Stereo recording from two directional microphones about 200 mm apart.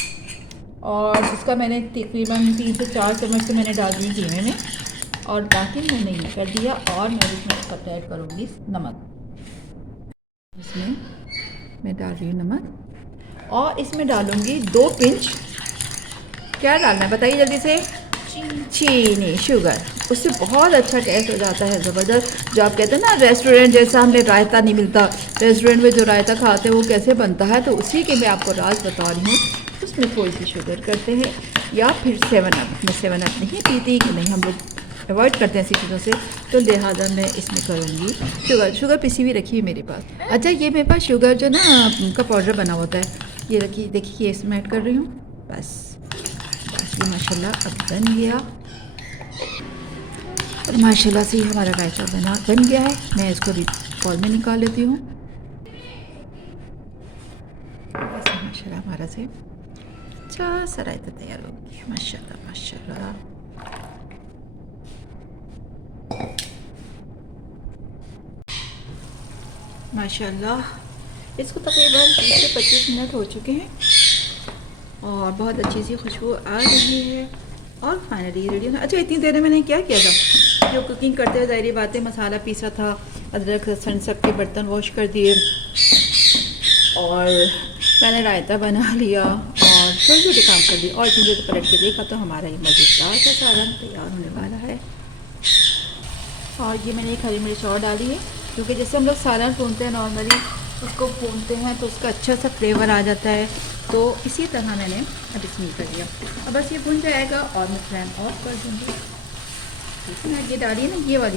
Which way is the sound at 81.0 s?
55° left (ahead or behind).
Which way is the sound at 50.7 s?
50° right (ahead or behind).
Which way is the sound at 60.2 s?
55° right (ahead or behind).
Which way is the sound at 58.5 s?
55° right (ahead or behind).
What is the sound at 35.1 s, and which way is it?
A woman's voice, 45° right (ahead or behind).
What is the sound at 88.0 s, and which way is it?
A woman's voice, 35° left (ahead or behind).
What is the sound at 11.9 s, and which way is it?
Speech, 50° right (ahead or behind).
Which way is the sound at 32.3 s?
45° right (ahead or behind).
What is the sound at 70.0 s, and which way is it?
A woman's voice, 50° left (ahead or behind).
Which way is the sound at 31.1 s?
40° right (ahead or behind).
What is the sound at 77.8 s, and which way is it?
Speech, 55° left (ahead or behind).